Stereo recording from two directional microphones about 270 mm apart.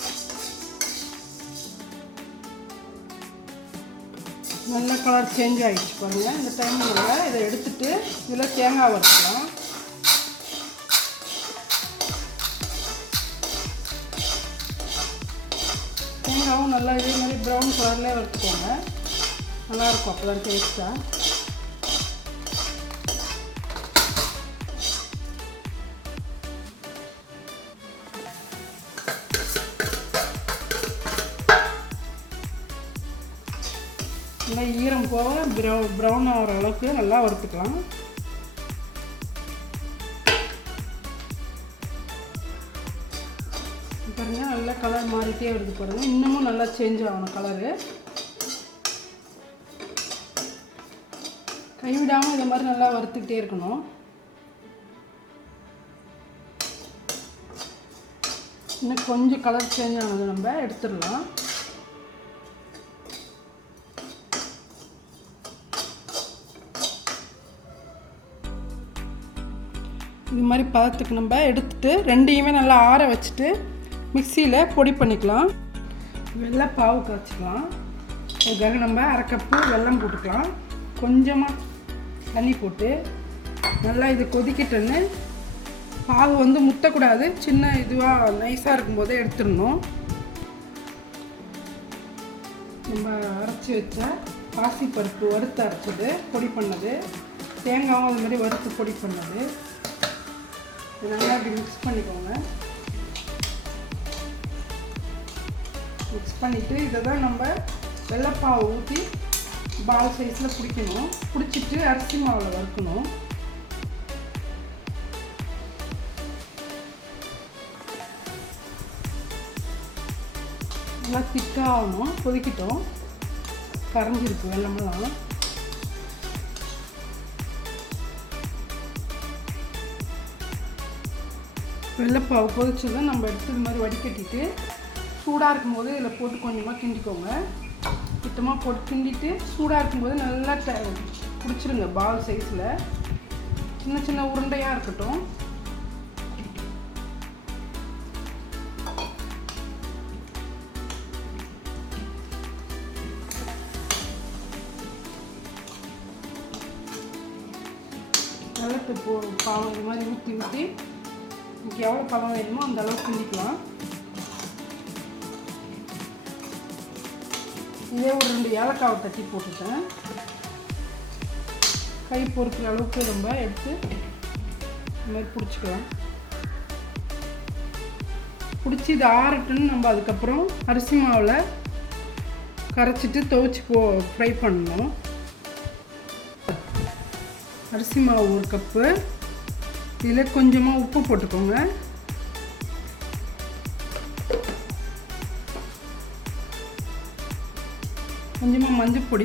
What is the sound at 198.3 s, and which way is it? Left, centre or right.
Music, centre.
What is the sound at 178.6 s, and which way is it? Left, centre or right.
Speech, left.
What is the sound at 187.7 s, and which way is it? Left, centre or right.
A woman's voice, left.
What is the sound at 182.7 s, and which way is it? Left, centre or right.
Speech, left.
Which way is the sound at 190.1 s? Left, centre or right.
Left.